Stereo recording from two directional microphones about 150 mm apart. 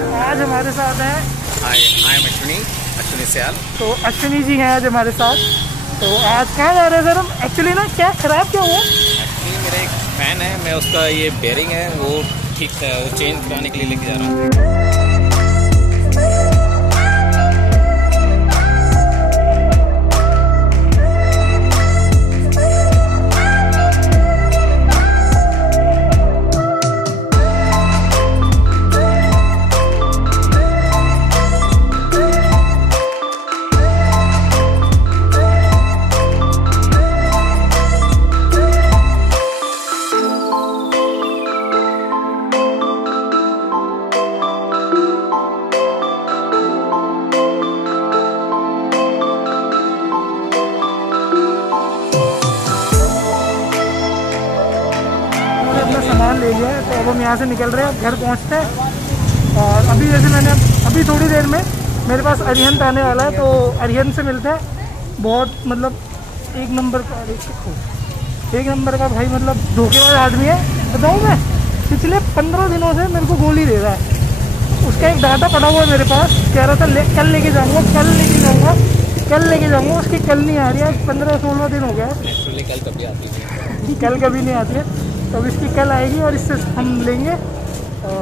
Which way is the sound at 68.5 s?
5° left (ahead or behind).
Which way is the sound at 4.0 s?
5° right (ahead or behind).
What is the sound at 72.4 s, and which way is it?
Speech, 5° left (ahead or behind).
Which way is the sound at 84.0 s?
5° left (ahead or behind).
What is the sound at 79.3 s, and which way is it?
Speech, centre (ahead or behind).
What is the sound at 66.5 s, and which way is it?
Speech, 10° left (ahead or behind).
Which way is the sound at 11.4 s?
20° left (ahead or behind).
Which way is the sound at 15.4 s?
Centre (ahead or behind).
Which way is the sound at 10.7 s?
Centre (ahead or behind).